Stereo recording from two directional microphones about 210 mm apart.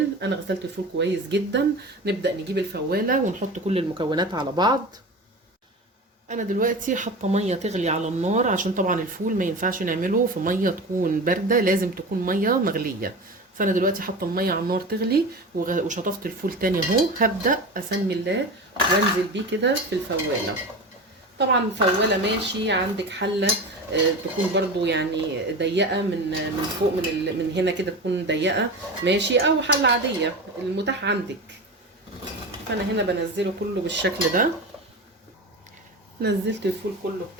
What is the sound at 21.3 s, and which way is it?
Speech, 55° right (ahead or behind).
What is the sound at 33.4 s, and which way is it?
Speech, 55° right (ahead or behind).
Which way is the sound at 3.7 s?
25° right (ahead or behind).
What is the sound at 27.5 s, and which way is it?
Speech, 55° right (ahead or behind).